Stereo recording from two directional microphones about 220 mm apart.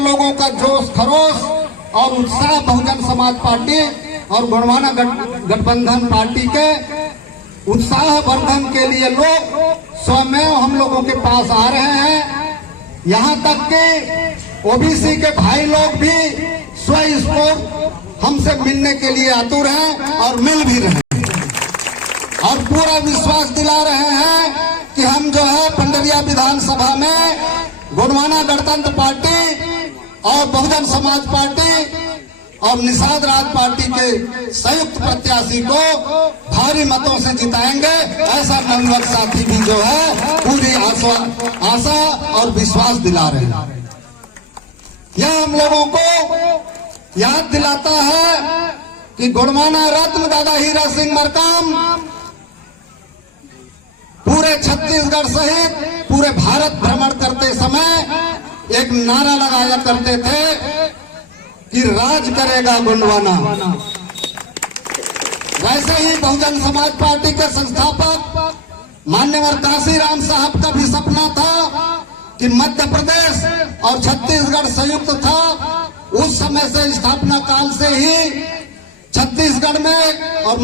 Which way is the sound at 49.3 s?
30° right (ahead or behind).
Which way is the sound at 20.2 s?
30° right (ahead or behind).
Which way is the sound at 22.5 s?
25° right (ahead or behind).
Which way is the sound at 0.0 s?
30° right (ahead or behind).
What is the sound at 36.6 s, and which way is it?
A man's voice, 30° right (ahead or behind).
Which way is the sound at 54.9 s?
30° right (ahead or behind).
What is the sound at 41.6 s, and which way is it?
A man's voice, 30° right (ahead or behind).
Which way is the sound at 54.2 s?
30° right (ahead or behind).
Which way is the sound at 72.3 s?
30° right (ahead or behind).